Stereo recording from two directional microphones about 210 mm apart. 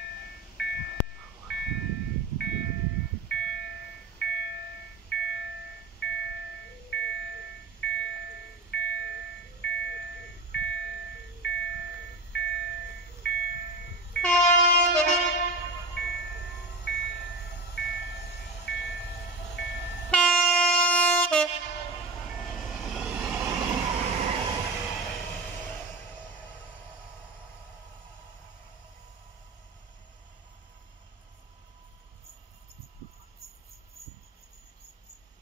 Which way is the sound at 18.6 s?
55° left (ahead or behind).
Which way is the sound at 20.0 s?
5° left (ahead or behind).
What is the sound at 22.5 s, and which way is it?
Train, centre (ahead or behind).